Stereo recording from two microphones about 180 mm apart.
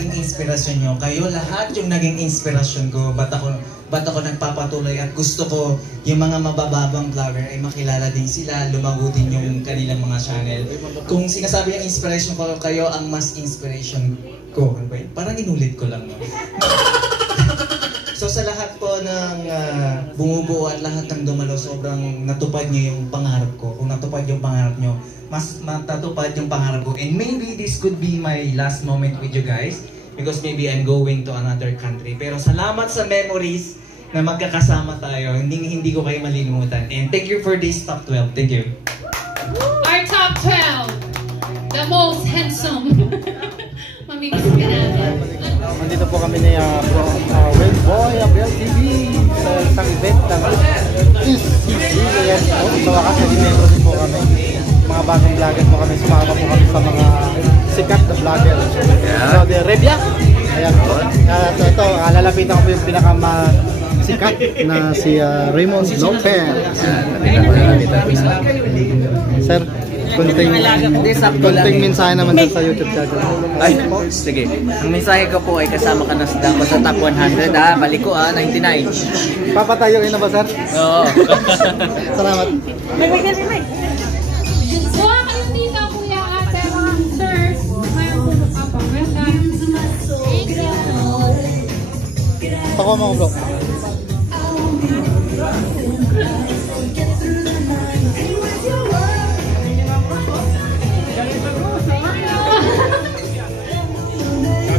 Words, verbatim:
Inspirasyon nyo. Kayo lahat yung naging inspirasyon ko. Ba't ako, ba't ako nagpapatuloy at gusto ko yung mga mabababang vlogger ay makilala din sila, lumago din yung kanilang mga channel. Kung sinasabi yung inspiration ko, kayo ang mas inspiration ko. Ano ba yun? Parang inulit ko lang. No? So sa lahat po ng uh, bumubuo at lahat ng dumalo, sobrang natupad nyo yung pangarap ko. Kung natupad yung pangarap nyo, mas matatupad yung pangarap ko. And maybe this could be my last moment with you guys because maybe I'm going to another country. Pero salamat sa memories na magkakasama tayo. Hindi, hindi ko kayo malilimutan. And thank you for this top twelve. Thank you. Our top twelve. The most handsome. Mamimiss ka natin. Nandito po kami ni uh, uh, Well Boy Abel T V sa isang event ng E C C. Ayan po. Sa wakas na dinebro din po kami. Mga bagong vlogger po kami. Sumama po kami sa mga sikat na vlogger. Yeah. So, the Rebia. Ayan po. Uh, so, ito, uh, lalapitan ko po yung pinaka-sikat na si uh, Raymond Lopez. Sir, kunting, kunting mensahe naman sa YouTube channel. Ay, sige. Ang mensahe ko po ay kasama ka na dapat sa top one hundred, ha? Balik ko, ha? ninety-nine. Papatayuin na ba, sir? Oo. Salamat. May may kasi may. Buha kayo dito, kuya, ate, mga sir. Mayroon po ka pa. Welcome. Pako mo, bro.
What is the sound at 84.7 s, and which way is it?
Music, 35° right (ahead or behind).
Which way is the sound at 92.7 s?
40° left (ahead or behind).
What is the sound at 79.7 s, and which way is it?
A man's voice, 15° right (ahead or behind).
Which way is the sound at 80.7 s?
25° left (ahead or behind).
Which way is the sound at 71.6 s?
5° left (ahead or behind).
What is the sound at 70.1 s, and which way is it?
Speech, 65° left (ahead or behind).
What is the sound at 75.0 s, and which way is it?
A man's voice, 10° left (ahead or behind).